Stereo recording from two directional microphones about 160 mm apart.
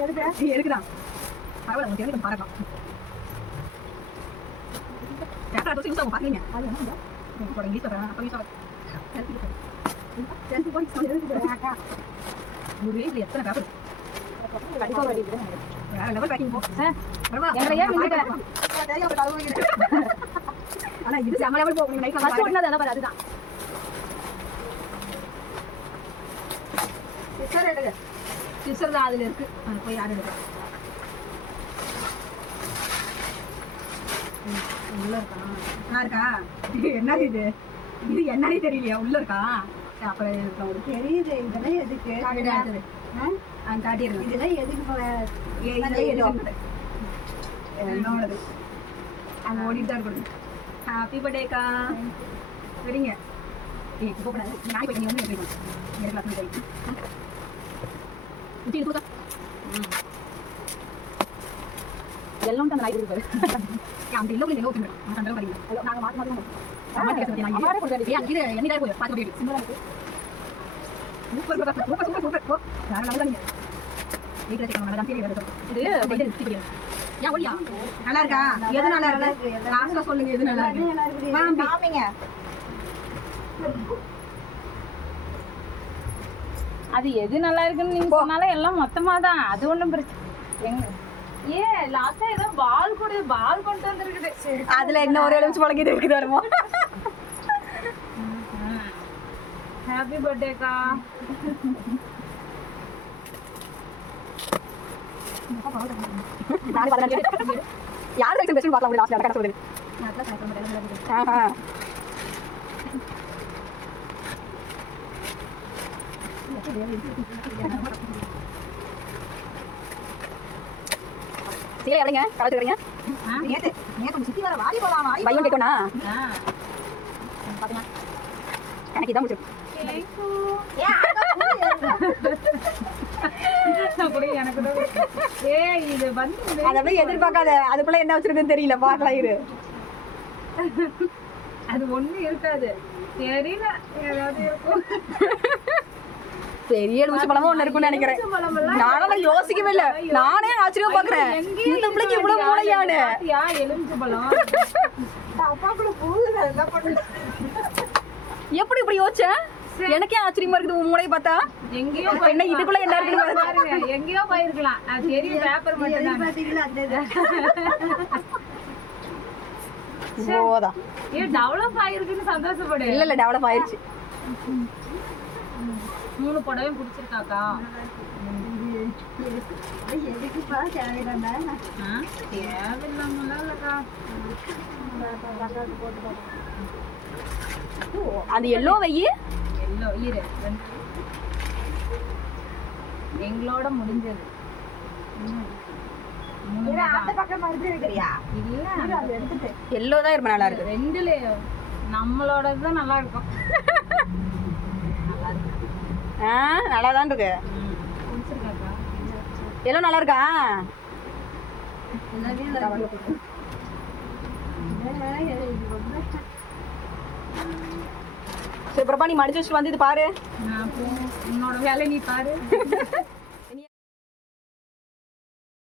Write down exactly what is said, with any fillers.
இருக்குதான் பரவாயில்ல உங்களுக்கு கொஞ்சம் பாராட்டலாம் கேமரா தோசி யூஸ் ஆகும் பாக்குறீங்க அது என்ன போட இங்கிலீஷ் சொல்றேன் அப்ப யூஸ் ஆகும் செல்ஃபி போய் சொல்லுங்க ஒரு வீட்ல எத்தனை பேப்பர் கண்டிப்பா வருது வேற லெவல் பேக்கிங் போ பரவா எங்களையே விட்டுட்டேன் தெரியும் அப்ப கலவு வைக்கிறேன் ஆனா இது செம லெவல் போ நீங்க நைட்ல ஃபர்ஸ்ட் ஓட்னது அத பாரு அதுதான் சிஸ்டர் எடுங்க சிஸ்டர் தான் அதுல இருக்கு அங்க போய் யார் எடுக்க உள்ள இருக்கா நான் இருக்கா என்ன இது இது என்னன்னே தெரியலையா உள்ள இருக்கா அப்புறம் உங்களுக்கு தெரியுது இதெல்லாம் எதுக்கு காட்டுது ஆ காட்டிடுறேன் இதெல்லாம் எதுக்கு இதெல்லாம் எதுக்கு என்னோடது அங்கே ஓடிட்டு தான் இருக்கணும் ஹாப்பி பர்த்டேக்கா சரிங்க ஏ கூப்பிடாது நாய் போய் வந்து எடுக்கணும் எடுக்கலாம் போய் இது தூக்கா எல்லாம் தான் நாய் இருக்கு அப்படி இல்லை இல்லை ஓகே நான் கண்டல வரீங்க நாங்கள் மாற்றி மாற்றி அம்மா கேட்க நான் யாரே கொடுத்தாரு ஏன் இது என்ன போய் பார்த்து போயிடு சிம்பிளா இருக்கு super super super super super போ நான் நல்லா நீங்க வீட்ல செக் பண்ணலாம் தான் தெரியும் இது இது டிஸ்ப்ளே யா ஓடியா நல்லா இருக்கா எது நல்லா இருக்கு லாஸ்ட்ல சொல்லுங்க எது நல்லா இருக்கு வாங்க காமிங்க அது எது நல்லா இருக்குன்னு நீங்க சொன்னால எல்லாம் மொத்தமா தான் அது ஒண்ணும் பிரச்சனை எங்க ஏ லாஸ்டா ஏதோ பால் கூட பால் கொண்டு வந்திருக்குது அதுல என்ன ஒரு எலுமிச்சை பழகிட்டு இருக்குது வருமோ ஹாப்பி பர்த்டேக்கா யார் செக்ஷன் பெஸ்ட் பார்க்கலாம் லாஸ்ட்ல கரெக்ட்டா சொல்லுங்க நான் அத சாப்பிட முடியல ஆஹா சீலை எவ்வளோங்க கலச்சு வரீங்க நேற்று நேற்று சுற்றி வர வாரி போகலாம் வாரி பையன் கேட்கணா பார்த்தீங்களா எனக்கு இதான் முடிச்சிருக்கும் எதிர்பார்க்காத அதுக்குள்ள என்ன வச்சிருக்குன்னு தெரியல பார்க்கலாம் இரு அது ஒண்ணு இருக்காது தெரியல ஏதாவது இருக்கும் பெரிய எலுமிச்சை பழமும் ஒண்ணு இருக்கும்னு நினைக்கிறேன் நானும் யோசிக்கவே இல்லை நானே ஆச்சரியம் பாக்குறேன் இந்த பிள்ளைக்கு இவ்வளவு மூளையானு எலுமிச்சை பழம் எப்படி இப்படி யோசிச்சேன் எனக்கே ஆச்சரியமா இருக்குது உன் மூளையை பார்த்தா எங்கேயோ என்ன இதுக்குள்ள என்ன இருக்குன்னு பாருங்க எங்கேயோ போயிருக்கலாம் சரி பேப்பர் மட்டும் போதா ஏ டெவலப் ஆயிருக்குன்னு சந்தோஷப்படு இல்ல இல்ல டெவலப் ஆயிருச்சு மூணு படவே பிடிச்சிருக்காக்கா எதுக்குப்பா தேவையில்லாம தேவையில்லாமல இல்லக்கா அது எல்லோ வெயி எல்லோ இரு எங்களோட முடிஞ்சது அந்த பக்கம் மறுத்து இருக்கறியா இல்ல அது எடுத்துட்டு எல்லோ தான் ரொம்ப நல்லா இருக்கு ரெண்டுல நம்மளோடது தான் நல்லா இருக்கும் நல்லா இருக்கு ஆ நல்லா தான் இருக்கு புடிச்சிருக்காக்கா எல்லோ நல்லா இருக்கா எல்லாமே நல்லா இருக்கு சரி பிரபா நீ மடிச்சு வச்சுட்டு வந்து இது பாரு உன்னோட வேலை நீ பாரு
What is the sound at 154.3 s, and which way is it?
Speech, 15° left (ahead or behind).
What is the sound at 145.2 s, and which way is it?
A woman's voice, centre (ahead or behind).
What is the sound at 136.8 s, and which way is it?
Speech, 10° right (ahead or behind).